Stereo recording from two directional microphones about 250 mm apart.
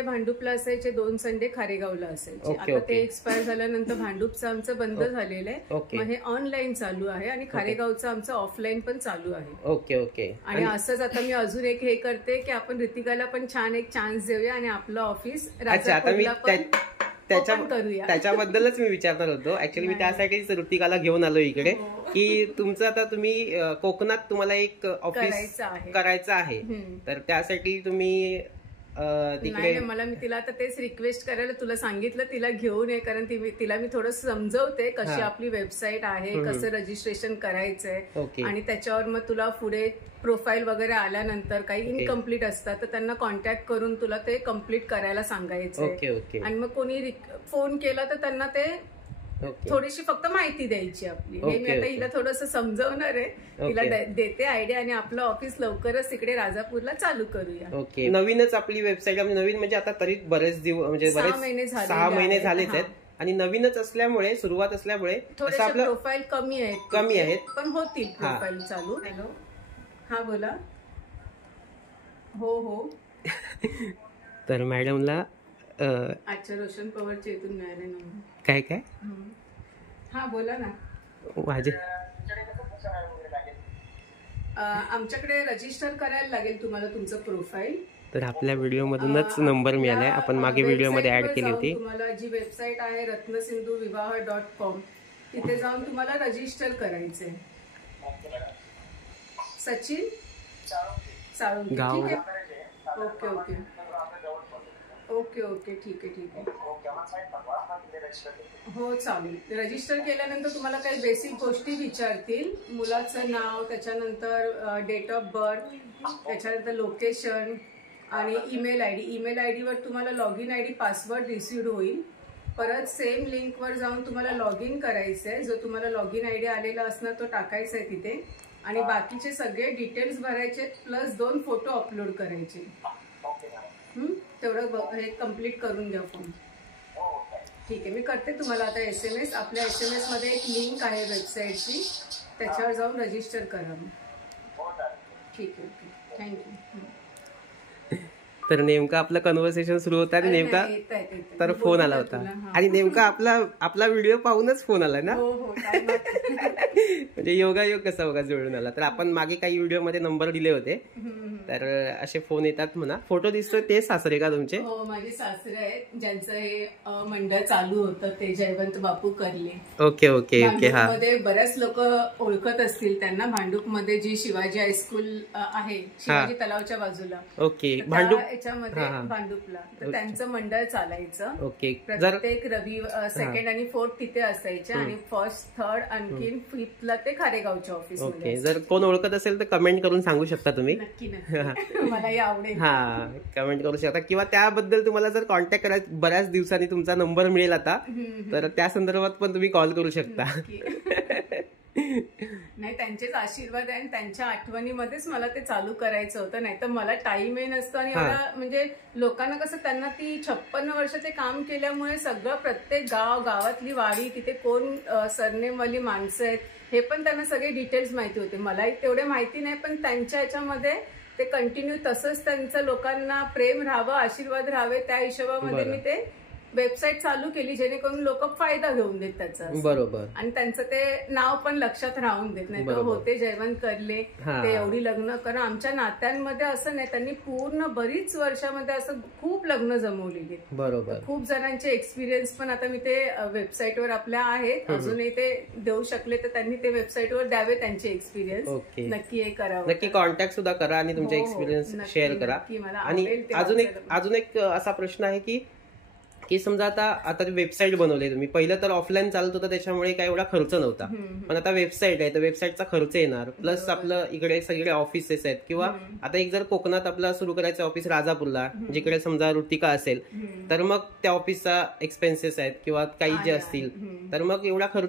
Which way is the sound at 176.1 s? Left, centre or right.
Centre.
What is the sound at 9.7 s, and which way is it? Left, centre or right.
A woman's voice, centre.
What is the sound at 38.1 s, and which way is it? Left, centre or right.
A woman's voice, centre.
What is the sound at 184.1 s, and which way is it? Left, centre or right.
A man's voice, centre.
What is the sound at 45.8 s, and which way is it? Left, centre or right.
Speech, centre.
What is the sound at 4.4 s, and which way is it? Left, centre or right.
A woman's voice, centre.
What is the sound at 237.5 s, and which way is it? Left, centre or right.
A woman's voice, centre.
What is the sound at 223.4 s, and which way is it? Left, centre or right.
A woman's voice, centre.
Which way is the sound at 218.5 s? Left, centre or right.
Centre.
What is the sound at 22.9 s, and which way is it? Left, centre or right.
A woman's voice, centre.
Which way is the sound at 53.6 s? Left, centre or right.
Centre.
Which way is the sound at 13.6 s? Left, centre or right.
Centre.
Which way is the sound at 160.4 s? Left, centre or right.
Centre.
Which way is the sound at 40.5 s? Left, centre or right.
Centre.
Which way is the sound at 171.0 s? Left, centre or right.
Centre.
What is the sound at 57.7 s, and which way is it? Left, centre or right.
Speech, centre.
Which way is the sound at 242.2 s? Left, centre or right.
Centre.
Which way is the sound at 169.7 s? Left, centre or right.
Centre.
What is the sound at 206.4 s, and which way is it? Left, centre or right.
A woman's voice, centre.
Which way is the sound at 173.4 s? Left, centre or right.
Centre.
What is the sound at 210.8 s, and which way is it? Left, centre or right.
A woman's voice, centre.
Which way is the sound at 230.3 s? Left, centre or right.
Centre.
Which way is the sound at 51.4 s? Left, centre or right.
Centre.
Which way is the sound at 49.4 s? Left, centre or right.
Centre.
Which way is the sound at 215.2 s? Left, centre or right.
Centre.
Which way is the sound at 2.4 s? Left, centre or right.
Centre.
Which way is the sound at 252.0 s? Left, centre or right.
Centre.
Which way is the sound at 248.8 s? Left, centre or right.
Centre.